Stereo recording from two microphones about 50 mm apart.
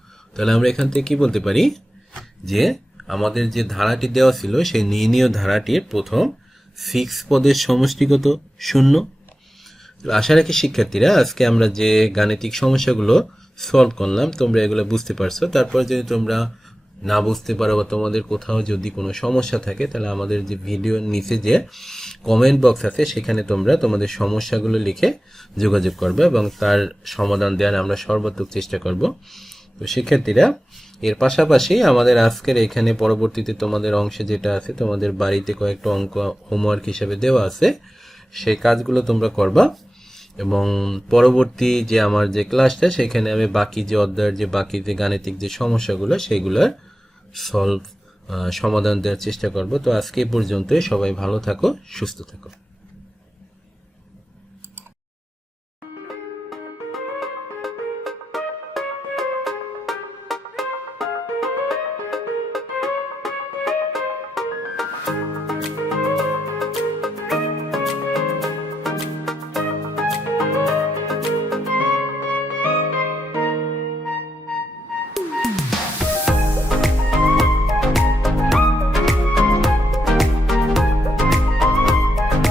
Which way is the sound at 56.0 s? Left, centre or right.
Centre.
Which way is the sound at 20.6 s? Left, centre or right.
Centre.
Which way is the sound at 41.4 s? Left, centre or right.
Centre.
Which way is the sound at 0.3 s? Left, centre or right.
Centre.